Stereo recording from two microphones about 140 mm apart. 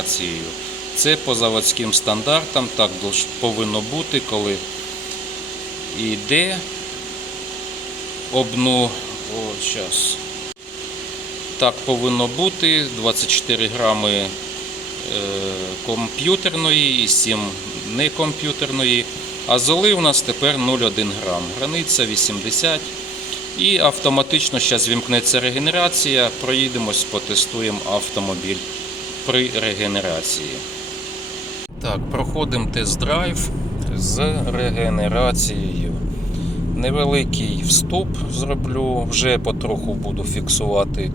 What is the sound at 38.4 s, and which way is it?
A man's voice, 5° left (ahead or behind).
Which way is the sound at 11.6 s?
5° left (ahead or behind).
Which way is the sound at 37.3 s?
50° left (ahead or behind).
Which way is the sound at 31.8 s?
Centre (ahead or behind).